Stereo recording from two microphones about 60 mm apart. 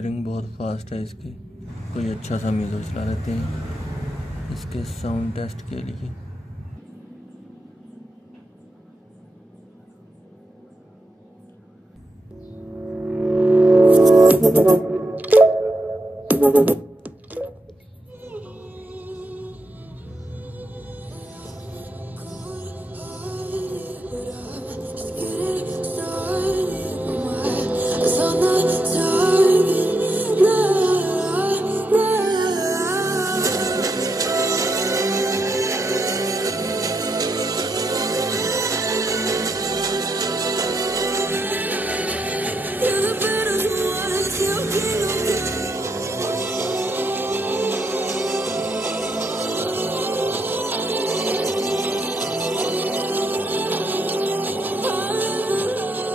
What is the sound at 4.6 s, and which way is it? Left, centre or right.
Speech, centre.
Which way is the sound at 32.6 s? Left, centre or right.
Right.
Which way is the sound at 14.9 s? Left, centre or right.
Centre.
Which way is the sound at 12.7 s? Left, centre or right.
Right.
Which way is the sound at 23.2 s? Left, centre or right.
Right.